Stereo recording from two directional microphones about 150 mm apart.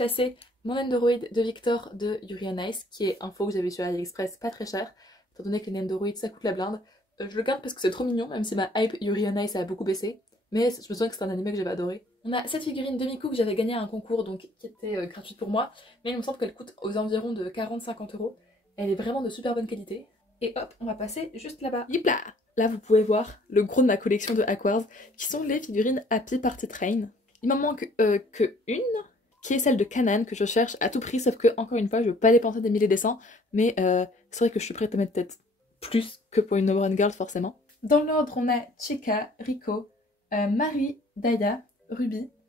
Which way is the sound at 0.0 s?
35° left (ahead or behind).